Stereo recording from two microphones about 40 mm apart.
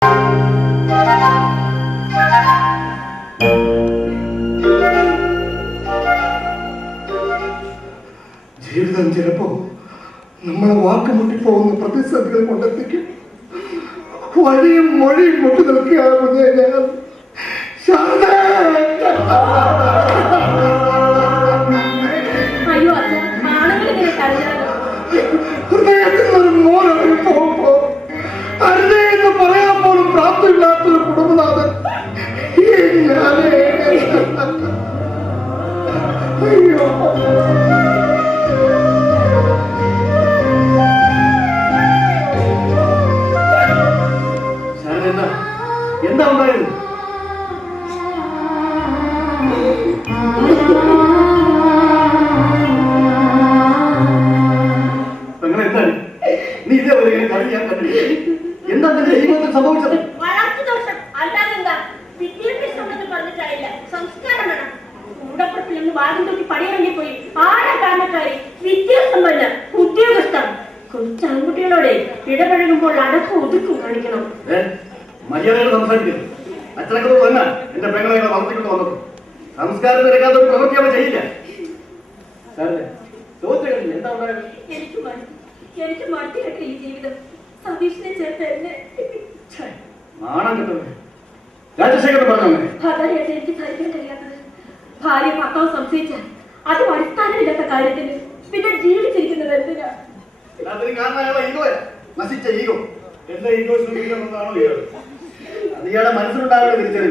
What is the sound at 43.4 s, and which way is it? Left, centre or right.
Music, centre.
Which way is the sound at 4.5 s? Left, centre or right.
Left.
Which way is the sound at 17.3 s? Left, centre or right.
Centre.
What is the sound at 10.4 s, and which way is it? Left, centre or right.
A man's voice, centre.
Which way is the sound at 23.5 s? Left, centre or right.
Centre.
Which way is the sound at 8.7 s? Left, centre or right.
Centre.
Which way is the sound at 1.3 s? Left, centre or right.
Centre.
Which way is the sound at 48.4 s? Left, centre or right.
Centre.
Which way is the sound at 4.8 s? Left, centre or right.
Centre.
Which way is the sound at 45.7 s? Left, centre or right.
Left.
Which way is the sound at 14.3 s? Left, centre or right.
Centre.